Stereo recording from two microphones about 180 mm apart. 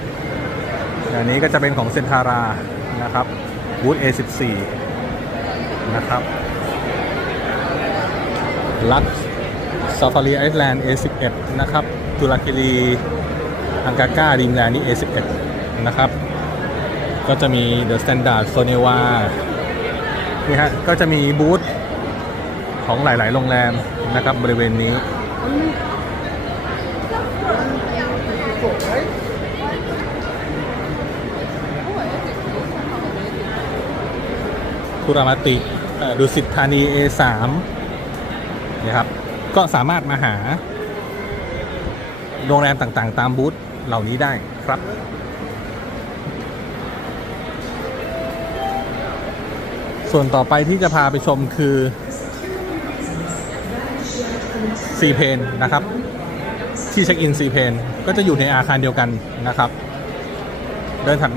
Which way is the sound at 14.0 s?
20° left (ahead or behind).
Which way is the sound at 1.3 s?
15° left (ahead or behind).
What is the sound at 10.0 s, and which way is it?
Speech, 25° left (ahead or behind).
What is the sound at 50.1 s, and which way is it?
A man's voice, 25° left (ahead or behind).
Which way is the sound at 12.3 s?
20° left (ahead or behind).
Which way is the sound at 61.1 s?
20° left (ahead or behind).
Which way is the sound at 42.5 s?
25° left (ahead or behind).